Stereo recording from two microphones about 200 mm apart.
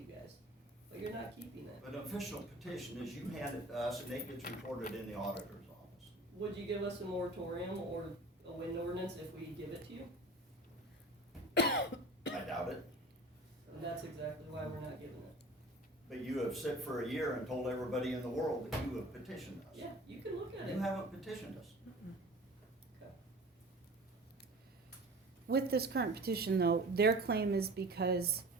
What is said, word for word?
you guys, but you're not keeping it. But an official petition is you hand it to us and it gets recorded in the auditor's office. Would you give us a moratorium or a wind ordinance if we give it to you? I doubt it. And that's exactly why we're not giving it. But you have sit for a year and told everybody in the world that you have petitioned us. Yeah, you can look at it. You haven't petitioned us. Okay. With this current petition though, their claim is because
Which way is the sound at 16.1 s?
Centre (ahead or behind).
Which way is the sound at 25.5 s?
50° right (ahead or behind).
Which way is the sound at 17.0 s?
Centre (ahead or behind).